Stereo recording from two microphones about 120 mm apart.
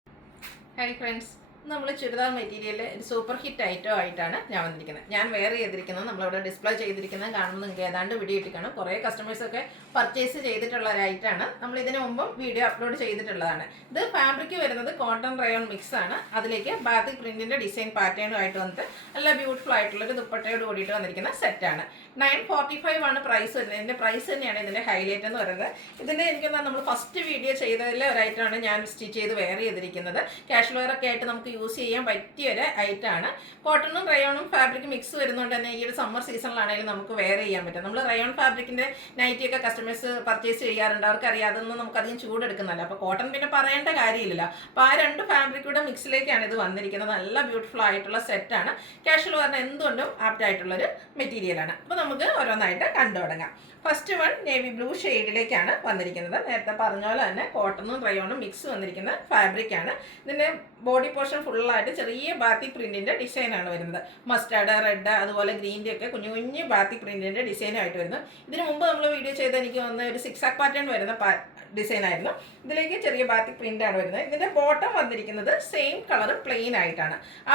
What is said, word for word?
Hi friends, നമ്മൾ churidar material ഒരു super hit item ആയിട്ടാണ് ഞാൻ വന്നിരിക്കുന്നത്. ഞാൻ വെയർ ചെയ്തിരിക്കുന്നത് നമ്മളിവിടെ ഡിസ്പ്ലേ ചെയ്തിരിക്കുന്നത് കാണുമ്പോൾ നിങ്ങൾക്ക് ഏതാണ്ട് വീഡിയോ ഇട്ടിക്കണം. കുറേ കസ്റ്റമേഴ്സൊക്കെ പർച്ചേസ് ചെയ്തിട്ടുള്ള ഒരു ഐറ്റമാണ്. നമ്മൾ ഇതിനു മുമ്പും വീഡിയോ അപ്ലോഡ് ചെയ്തിട്ടുള്ളതാണ്. ഇത് ഫാബ്രിക് വരുന്നത് കോട്ടൺ റയോൺ മിക്സ് ആണ്. അതിലേക്ക് ബാത്തിക് പ്രിന്റിൻ്റെ ഡിസൈൻ പാറ്റേണും ആയിട്ട് വന്നിട്ട് നല്ല ബ്യൂട്ടിഫുൾ ആയിട്ടുള്ളൊരു ദുപ്പട്ടയോട് കൂടിയിട്ട് വന്നിരിക്കുന്ന സെറ്റാണ്. നയൻ ഫോർട്ടി ഫൈവ് ആണ് പ്രൈസ് വരുന്നത്. ഇതിൻ്റെ പ്രൈസ് തന്നെയാണ് ഇതിൻ്റെ ഹൈലൈറ്റ് എന്ന് പറയുന്നത്. ഇതിൻ്റെ എനിക്കെന്നാൽ നമ്മൾ ഫസ്റ്റ് വീഡിയോ ചെയ്തതിലെ ഒരു ഐറ്റമാണ് ഞാൻ സ്റ്റിച്ച് ചെയ്ത് വെയർ ചെയ്തിരിക്കുന്നത്. ക്യാഷ് വെയർ ഒക്കെ ആയിട്ട് നമുക്ക് യൂസ് ചെയ്യാൻ പറ്റിയൊരു ഐറ്റമാണ്. കോട്ടണും റയോണും ഫാബ്രിക് മിക്സ് വരുന്നതുകൊണ്ട് തന്നെ ഈ ഒരു സമ്മർ സീസണിലാണെങ്കിലും നമുക്ക് വെയർ ചെയ്യാൻ പറ്റും. നമ്മൾ റയോൺ ഫാബ്രിക്കിൻ്റെ നൈറ്റിയൊക്കെ കസ്റ്റമേഴ്സ് പർച്ചേസ് ചെയ്യാറുണ്ട്. അവർക്ക് അറിയാതൊന്നും നമുക്കധികം ചൂടെടുക്കുന്നില്ല. അപ്പോൾ കോട്ടൺ പിന്നെ പറയേണ്ട കാര്യമില്ലല്ലോ. അപ്പോൾ ആ രണ്ട് ഫാബ്രിക്കൂടെ മിക്സിലേക്കാണ് ഇത് വന്നിരിക്കുന്നത്. നല്ല ബ്യൂട്ടിഫുൾ ആയിട്ടുള്ള സെറ്റാണ്. ക്യാഷ് വെയറിന് എന്തുകൊണ്ടും ആപ്റ്റ് ആയിട്ടുള്ളൊരു മെറ്റീരിയലാണ്. അപ്പോൾ നമുക്ക് ഓരോന്നായിട്ട് കണ്ടു തുടങ്ങാം. ഫസ്റ്റ് വൺ നേവി ബ്ലൂ ഷെയ്ഡിലേക്കാണ് വന്നിരിക്കുന്നത്. നേരത്തെ പറഞ്ഞ പോലെ തന്നെ കോട്ടണും റയോണും മിക്സ് വന്നിരിക്കുന്ന ഫാബ്രിക്കാണ്. ഇതിൻ്റെ ബോഡി പോർഷൻ ഫുള്ളായിട്ട് ചെറിയ ബാത്തിക് പ്രിൻറ്റിൻ്റെ ഡിസൈനാണ് വരുന്നത്. മസ്റ്റാർഡ്, റെഡ്, അതുപോലെ ഗ്രീൻ്റെ ഒക്കെ കുഞ്ഞു കുഞ്ഞു ബാത്തിക് പ്രിൻറ്റിൻ്റെ ഡിസൈനായിട്ട് വരുന്നത്. ഇതിന് മുമ്പ് നമ്മൾ വീഡിയോ ചെയ്ത് എനിക്ക് വന്ന ഒരു സിക്സ് ആക്ക് പാറ്റേൺ വരുന്ന ഡിസൈനായിരുന്നു. ഇതിലേക്ക് ചെറിയ ബാത്തിക് പ്രിൻ്റാണ് വരുന്നത്. ഇതിൻ്റെ ബോട്ടം വന്നിരിക്കുന്നത് സെയിം കളർ പ്ലെയിൻ ആയിട്ടാണ്.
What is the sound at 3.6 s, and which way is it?
A woman's voice, 45° left (ahead or behind).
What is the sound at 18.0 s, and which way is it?
Speech, 40° left (ahead or behind).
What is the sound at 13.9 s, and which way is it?
A woman's voice, 40° left (ahead or behind).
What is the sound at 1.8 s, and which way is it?
Speech, 40° left (ahead or behind).